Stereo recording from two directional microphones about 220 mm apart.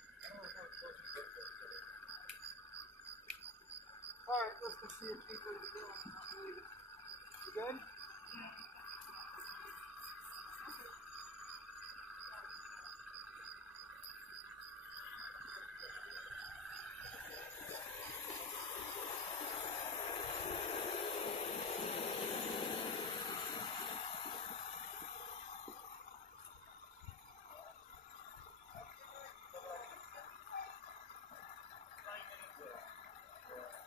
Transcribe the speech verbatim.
Alright, let's go see if people are doing. You good? Yeah.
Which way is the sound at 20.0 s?
25° left (ahead or behind).